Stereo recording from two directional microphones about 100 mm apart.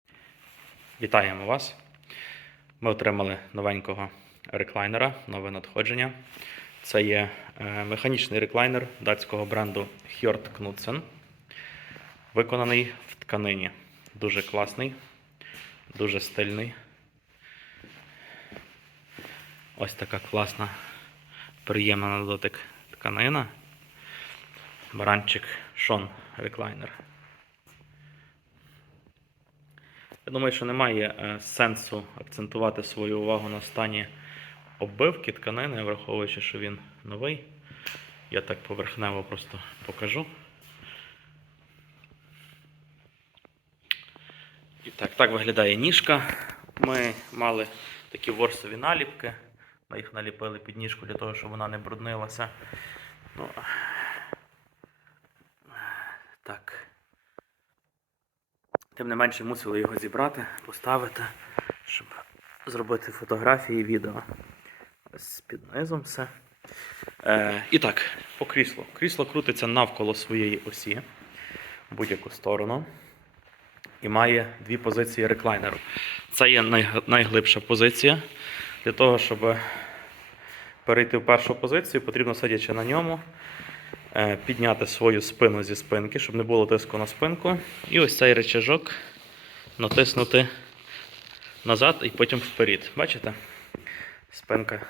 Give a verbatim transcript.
Вітаємо вас! Ми отримали новенького реклайнера, нове надходження. Це є механічний реклайнер датського бренду Hjort Knudsen, виконаний в тканині. Дуже класний, дуже стильний. Ось така класна, приємна на дотик тканина. Баранчик Шон реклайнер. Я думаю, що немає сенсу акцентувати свою увагу на стані оббивки тканини, враховуючи, що він новий. Я так поверхнево просто покажу. І так, так виглядає ніжка. Ми мали такі ворсові наліпки. Ми їх наліпили під ніжку для того, щоб вона не бруднилася. Ну, так. Тим не менше мусили його зібрати, поставити, щоб зробити фотографії і відео. Ось під низом все. Е, і так, по кріслу. Крісло крутиться навколо своєї осі, в будь-яку сторону. І має дві позиції реклайнеру. Це є найглибша позиція. Для того, щоб перейти в першу позицію, потрібно, сидячи на ньому, підняти свою спину зі спинки, щоб не було тиску на спинку. І ось цей рычажок натиснути назад і потім вперед. Бачите? Спинка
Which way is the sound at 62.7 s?
25° left (ahead or behind).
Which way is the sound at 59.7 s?
30° left (ahead or behind).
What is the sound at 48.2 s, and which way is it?
Speech, 20° left (ahead or behind).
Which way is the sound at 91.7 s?
10° left (ahead or behind).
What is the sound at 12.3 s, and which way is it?
Speech, 25° left (ahead or behind).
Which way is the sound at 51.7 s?
35° left (ahead or behind).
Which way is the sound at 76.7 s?
45° left (ahead or behind).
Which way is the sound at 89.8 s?
5° left (ahead or behind).